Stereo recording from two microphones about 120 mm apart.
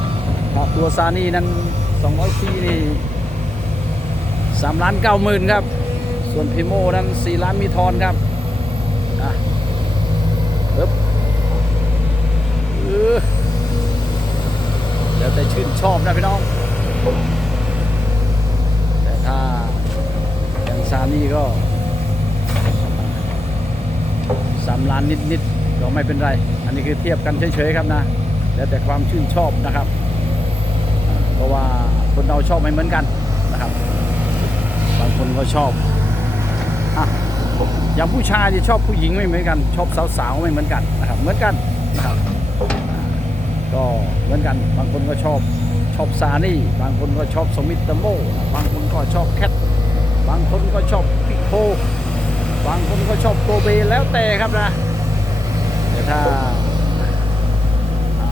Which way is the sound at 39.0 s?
10° left (ahead or behind).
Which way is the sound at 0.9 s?
15° left (ahead or behind).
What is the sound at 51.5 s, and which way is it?
Speech, 5° left (ahead or behind).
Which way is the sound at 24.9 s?
10° left (ahead or behind).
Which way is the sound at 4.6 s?
5° left (ahead or behind).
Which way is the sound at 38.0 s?
20° left (ahead or behind).